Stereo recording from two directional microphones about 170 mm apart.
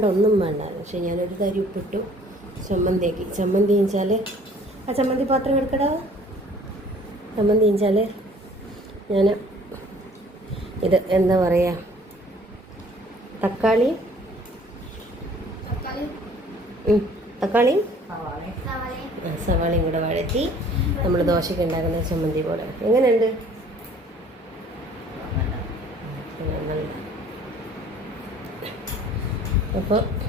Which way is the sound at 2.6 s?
45° right (ahead or behind).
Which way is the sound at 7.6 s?
35° right (ahead or behind).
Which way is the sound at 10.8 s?
30° right (ahead or behind).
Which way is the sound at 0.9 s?
50° right (ahead or behind).